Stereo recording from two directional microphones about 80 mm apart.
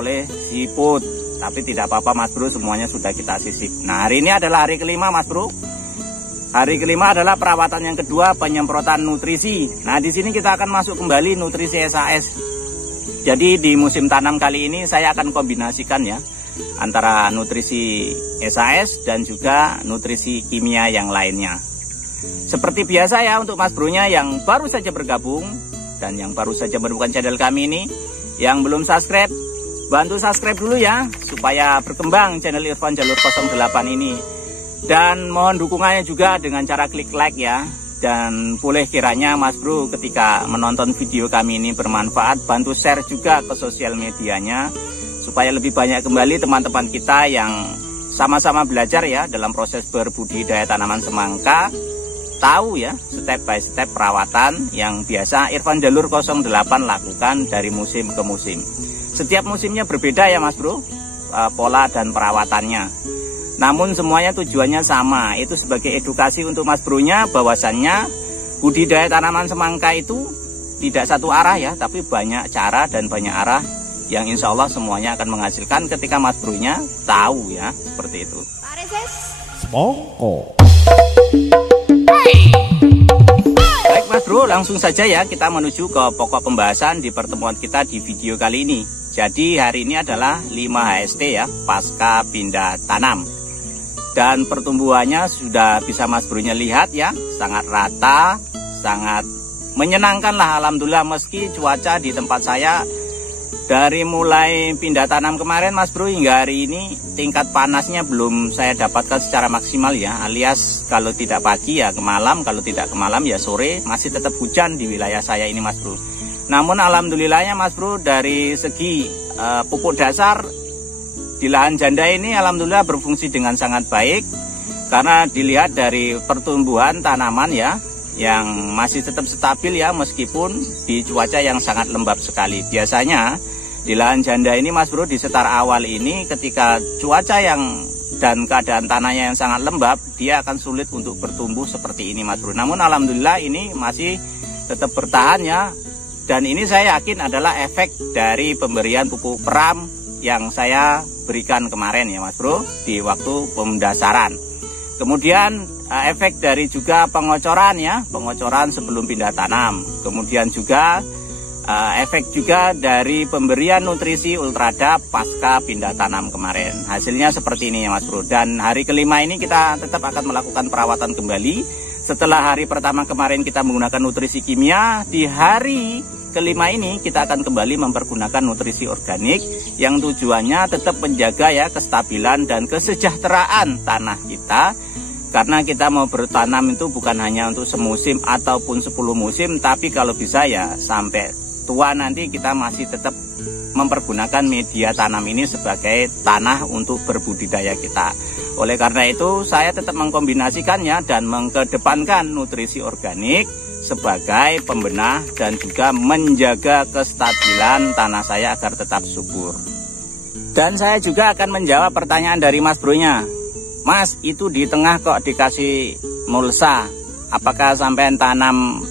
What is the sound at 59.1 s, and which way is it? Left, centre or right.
Speech, right.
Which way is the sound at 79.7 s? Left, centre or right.
Centre.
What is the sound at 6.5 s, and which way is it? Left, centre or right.
Speech, right.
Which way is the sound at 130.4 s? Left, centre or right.
Centre.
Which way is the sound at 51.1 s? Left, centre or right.
Right.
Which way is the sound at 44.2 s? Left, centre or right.
Right.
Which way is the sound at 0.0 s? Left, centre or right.
Right.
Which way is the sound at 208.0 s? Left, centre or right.
Right.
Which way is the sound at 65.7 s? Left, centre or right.
Right.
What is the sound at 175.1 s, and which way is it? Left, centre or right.
Speech, right.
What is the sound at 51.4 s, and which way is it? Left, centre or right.
Speech, right.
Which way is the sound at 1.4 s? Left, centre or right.
Right.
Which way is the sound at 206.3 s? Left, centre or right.
Right.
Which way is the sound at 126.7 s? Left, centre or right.
Right.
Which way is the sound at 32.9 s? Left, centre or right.
Centre.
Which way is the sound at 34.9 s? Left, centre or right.
Right.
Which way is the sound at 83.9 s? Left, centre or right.
Centre.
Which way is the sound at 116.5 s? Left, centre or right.
Right.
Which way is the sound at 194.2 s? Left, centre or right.
Right.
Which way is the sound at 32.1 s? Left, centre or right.
Right.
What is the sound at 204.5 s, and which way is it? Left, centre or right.
Speech, centre.